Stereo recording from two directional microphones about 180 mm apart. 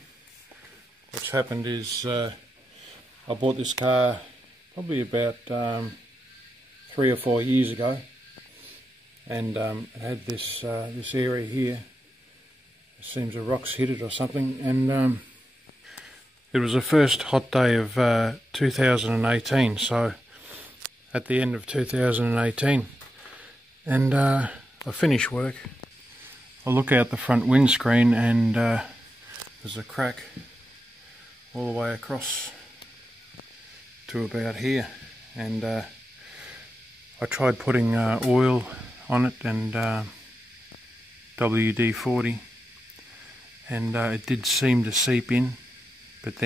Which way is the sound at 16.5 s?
Centre (ahead or behind).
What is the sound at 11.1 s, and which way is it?
Speech, 20° right (ahead or behind).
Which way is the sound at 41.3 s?
10° right (ahead or behind).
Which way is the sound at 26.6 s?
10° right (ahead or behind).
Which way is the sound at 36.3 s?
5° right (ahead or behind).